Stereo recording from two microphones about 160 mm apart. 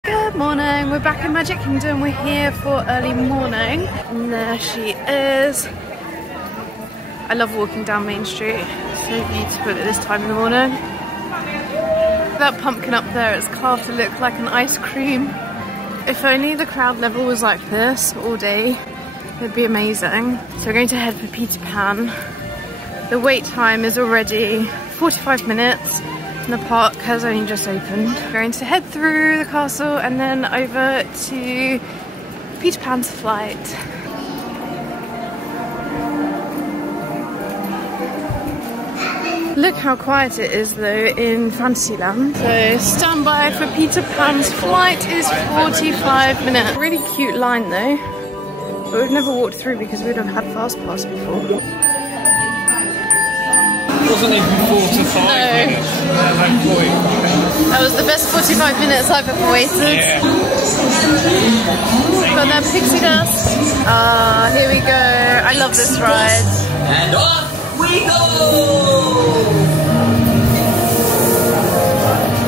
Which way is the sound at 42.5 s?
45° right (ahead or behind).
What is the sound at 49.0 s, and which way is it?
Speech, 15° left (ahead or behind).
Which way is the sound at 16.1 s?
15° right (ahead or behind).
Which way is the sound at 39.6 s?
20° right (ahead or behind).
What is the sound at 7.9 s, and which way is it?
Speech, centre (ahead or behind).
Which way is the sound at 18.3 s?
20° right (ahead or behind).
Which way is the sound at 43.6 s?
10° right (ahead or behind).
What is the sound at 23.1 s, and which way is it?
A woman's voice, 5° right (ahead or behind).